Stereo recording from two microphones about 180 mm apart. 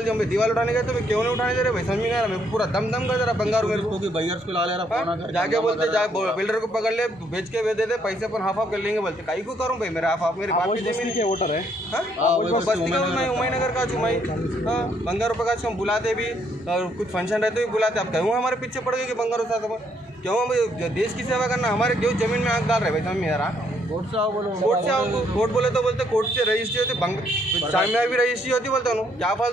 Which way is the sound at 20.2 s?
Centre (ahead or behind).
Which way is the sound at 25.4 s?
Centre (ahead or behind).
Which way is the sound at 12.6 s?
Centre (ahead or behind).